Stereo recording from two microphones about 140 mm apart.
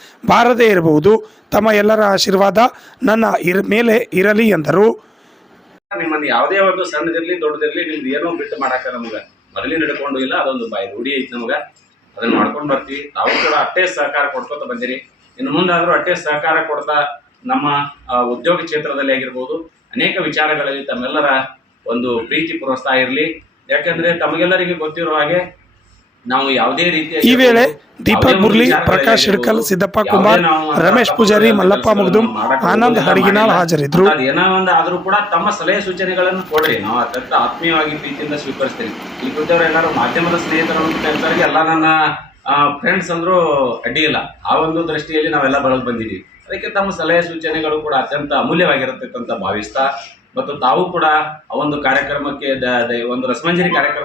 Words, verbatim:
ಬಾರದೇ ಇರಬಹುದು. ತಮ್ಮ ಎಲ್ಲರ ಆಶೀರ್ವಾದ ನನ್ನ ಇರ ಮೇಲೆ ಇರಲಿ ಎಂದರು. ನಿಮ್ಮನ್ನು ಯಾವುದೇ ಒಂದು ಸಣ್ಣದಿರಲಿ ದೊಡ್ಡದಿರಲಿ ನಿಮ್ದು ಏನೋ ಬಿಟ್ಟು ಮಾಡಾಕ ನಮ್ಗೆ ಮೊದಲೇ ನಡ್ಕೊಂಡು ಇಲ್ಲ, ಅದೊಂದು ಬಾಯಿ ರೂಢಿ ಐತಿ ನಮ್ಗೆ. ಅದನ್ನ ಮಾಡ್ಕೊಂಡು ಬರ್ತೀವಿ. ತಾವು ಕೂಡ ಅಷ್ಟೇ ಸಹಕಾರ ಕೊಡ್ಕೊತ ಬಂದಿರಿ. ಇನ್ನು ಮುಂದಾದರೂ ಅಷ್ಟೇ ಸಹಕಾರ ಕೊಡ್ತಾ ನಮ್ಮ ಉದ್ಯೋಗ ಕ್ಷೇತ್ರದಲ್ಲಿ ಆಗಿರ್ಬೋದು ಅನೇಕ ವಿಚಾರಗಳಲ್ಲಿ ತಮ್ಮೆಲ್ಲರ ಒಂದು ಪ್ರೀತಿ ಪ್ರೋತ್ಸಾಹ ಇರಲಿ. ಯಾಕಂದ್ರೆ ತಮಗೆಲ್ಲರಿಗೆ ಗೊತ್ತಿರೋ ಹಾಗೆ ನಾವು ಯಾವುದೇ ರೀತಿಯ ಈ ವೇಳೆ ದೀಪಕ್ ಮುರ್ಲಿ, ಪ್ರಕಾಶ್ ಹಿಡ್ಕಲ್, ಸಿದ್ದಪ್ಪ ಕುಮಾರ್, ರಮೇಶ್ ಪೂಜಾರಿ, ಮಲ್ಲಪ್ಪ ಮುಗ್ದುಂ, ಆನಂದ್ ಹಡಗಿನಾಳ್ ಹಾಜರಿದ್ರು. ಏನೋ ಒಂದು ಆದ್ರೂ ಕೂಡ ತಮ್ಮ ಸಲಹೆ ಸೂಚನೆಗಳನ್ನು ಕೊಡ್ರಿ. ನಾವು ಅತ್ಯಂತ ಆತ್ಮೀಯವಾಗಿ ಪ್ರೀತಿಯಿಂದ ಸ್ವೀಕರಿಸ್ತೀವಿ. ಇಲ್ಲಿ ಕೂತವ್ರು ಎಲ್ಲರೂ ಮಾಧ್ಯಮದ ಸ್ನೇಹಿತರು ಎಲ್ಲ ನನ್ನ ಫ್ರೆಂಡ್ಸ್ ಅಂದ್ರೂ ಅಡ್ಡಿ ಇಲ್ಲ. ಆ ಒಂದು ದೃಷ್ಟಿಯಲ್ಲಿ ನಾವೆಲ್ಲ ಬಳಗ್ ಬಂದಿದ್ದೀವಿ. ಅದಕ್ಕೆ ತಮ್ಮ ಸಲಹೆ ಸೂಚನೆಗಳು ಕೂಡ ಅತ್ಯಂತ ಅಮೂಲ್ಯವಾಗಿರುತ್ತೆ ಅಂತ ಭಾವಿಸ್ತಾ, ಮತ್ತು ತಾವು ಕೂಡ ಆ ಒಂದು ಕಾರ್ಯಕ್ರಮಕ್ಕೆ ಒಂದು ರಸಮಂಜರಿ ಕಾರ್ಯಕ್ರಮ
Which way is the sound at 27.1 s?
Centre (ahead or behind).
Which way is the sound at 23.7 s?
30° right (ahead or behind).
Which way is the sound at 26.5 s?
30° right (ahead or behind).